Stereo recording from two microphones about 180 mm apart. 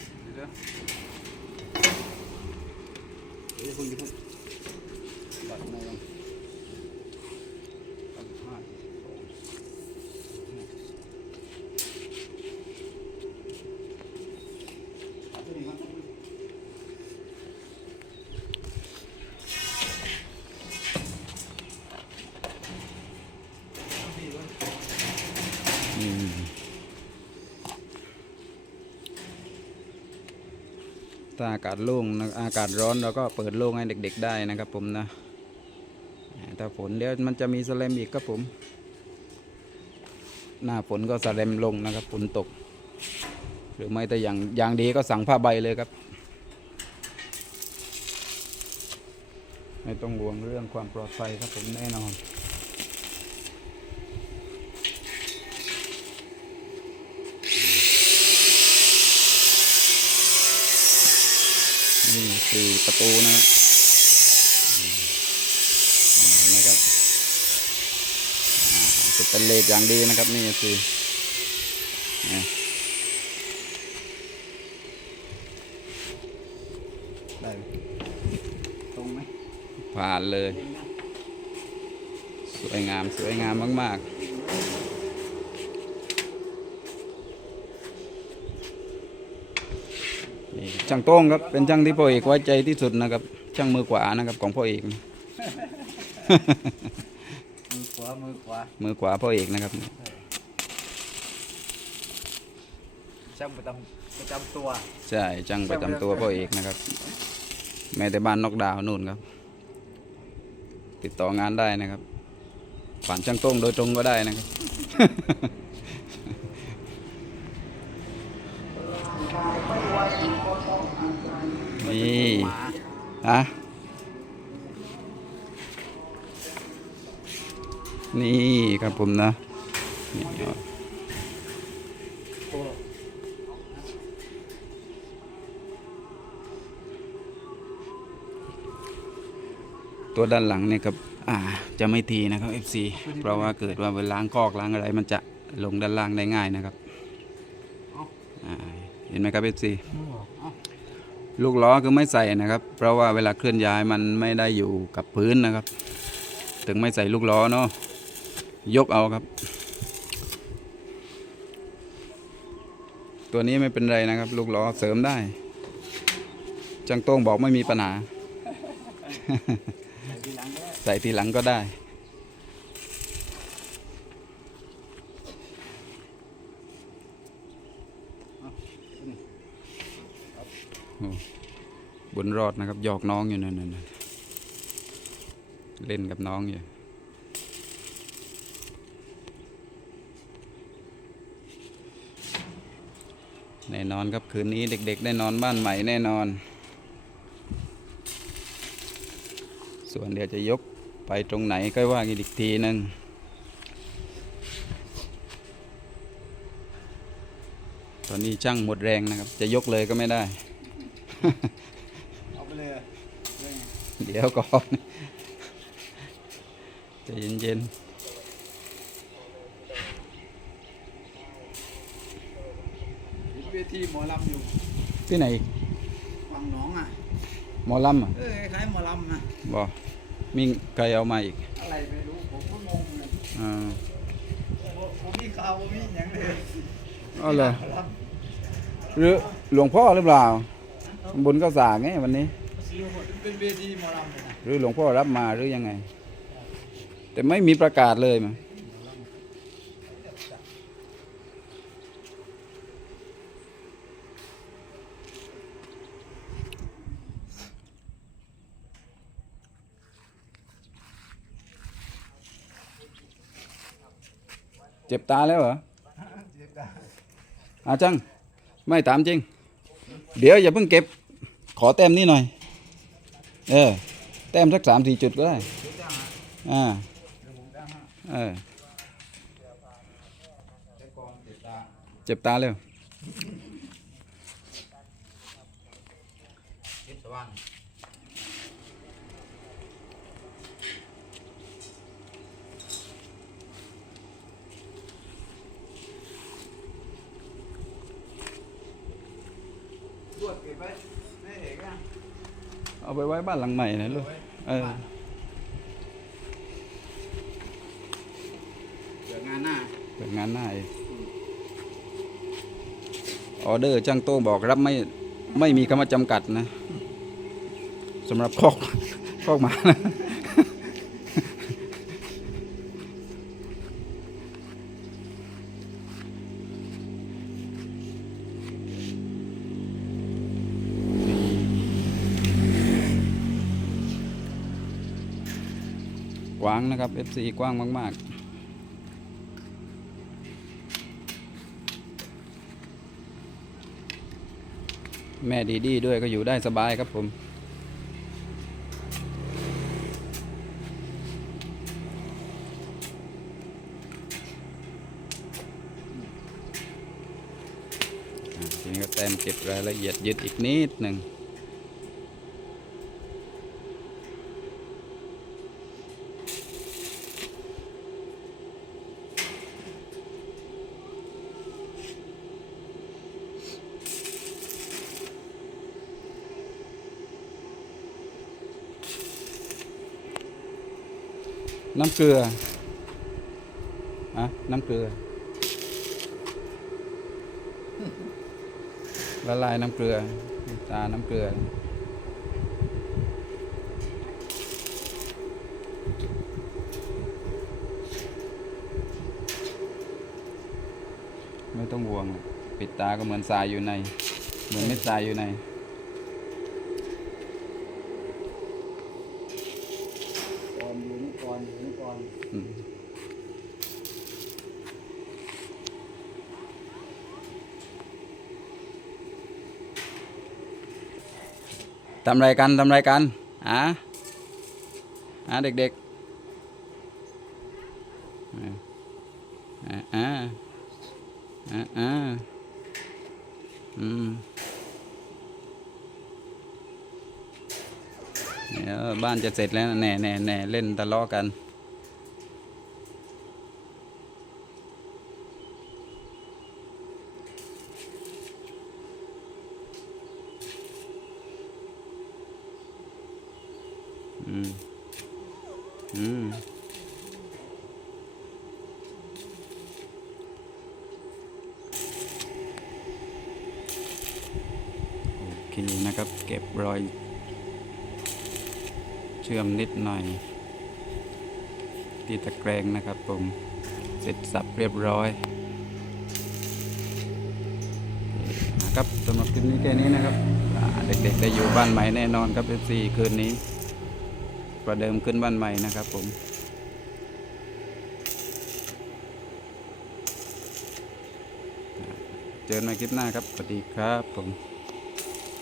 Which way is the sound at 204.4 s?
5° left (ahead or behind).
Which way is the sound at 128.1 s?
5° right (ahead or behind).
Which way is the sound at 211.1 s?
5° left (ahead or behind).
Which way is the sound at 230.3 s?
Centre (ahead or behind).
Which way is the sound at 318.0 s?
Centre (ahead or behind).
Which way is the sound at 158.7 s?
Centre (ahead or behind).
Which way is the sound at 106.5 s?
20° left (ahead or behind).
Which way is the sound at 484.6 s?
5° left (ahead or behind).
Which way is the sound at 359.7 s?
5° right (ahead or behind).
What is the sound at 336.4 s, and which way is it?
Speech, 5° left (ahead or behind).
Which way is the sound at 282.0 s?
15° right (ahead or behind).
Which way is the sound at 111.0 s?
5° left (ahead or behind).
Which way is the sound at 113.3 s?
30° left (ahead or behind).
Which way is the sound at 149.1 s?
5° right (ahead or behind).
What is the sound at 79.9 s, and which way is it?
A man's voice, 5° right (ahead or behind).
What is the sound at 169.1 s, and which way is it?
Speech, centre (ahead or behind).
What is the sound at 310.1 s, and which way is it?
Speech, 10° right (ahead or behind).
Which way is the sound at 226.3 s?
45° right (ahead or behind).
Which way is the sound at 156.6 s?
Centre (ahead or behind).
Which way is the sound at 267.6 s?
15° left (ahead or behind).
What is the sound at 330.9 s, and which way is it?
Vehicle, 20° left (ahead or behind).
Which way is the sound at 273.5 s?
40° right (ahead or behind).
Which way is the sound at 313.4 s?
Centre (ahead or behind).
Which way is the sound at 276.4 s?
30° right (ahead or behind).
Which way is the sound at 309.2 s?
55° right (ahead or behind).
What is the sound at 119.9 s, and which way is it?
Clip-clop, 15° right (ahead or behind).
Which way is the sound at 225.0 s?
20° right (ahead or behind).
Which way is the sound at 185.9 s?
Centre (ahead or behind).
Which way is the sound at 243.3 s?
40° right (ahead or behind).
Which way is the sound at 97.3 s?
5° left (ahead or behind).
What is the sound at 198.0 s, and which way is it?
Mechanisms, 5° right (ahead or behind).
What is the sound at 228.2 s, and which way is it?
Speech, 85° right.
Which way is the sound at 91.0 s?
10° right (ahead or behind).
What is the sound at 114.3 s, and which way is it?
Speech, 20° left (ahead or behind).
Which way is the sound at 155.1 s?
Centre (ahead or behind).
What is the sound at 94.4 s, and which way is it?
Speech, centre (ahead or behind).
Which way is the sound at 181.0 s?
5° left (ahead or behind).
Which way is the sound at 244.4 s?
10° right (ahead or behind).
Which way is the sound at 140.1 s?
Centre (ahead or behind).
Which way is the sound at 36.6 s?
5° right (ahead or behind).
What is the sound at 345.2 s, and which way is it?
Speech, 5° left (ahead or behind).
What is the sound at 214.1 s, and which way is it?
Speech, 10° right (ahead or behind).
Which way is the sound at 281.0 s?
35° left (ahead or behind).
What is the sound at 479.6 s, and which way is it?
Speech, 20° left (ahead or behind).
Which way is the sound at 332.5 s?
70° left (ahead or behind).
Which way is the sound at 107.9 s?
10° right (ahead or behind).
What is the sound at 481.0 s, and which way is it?
Speech, centre (ahead or behind).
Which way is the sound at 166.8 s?
Centre (ahead or behind).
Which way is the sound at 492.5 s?
5° left (ahead or behind).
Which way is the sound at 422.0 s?
Centre (ahead or behind).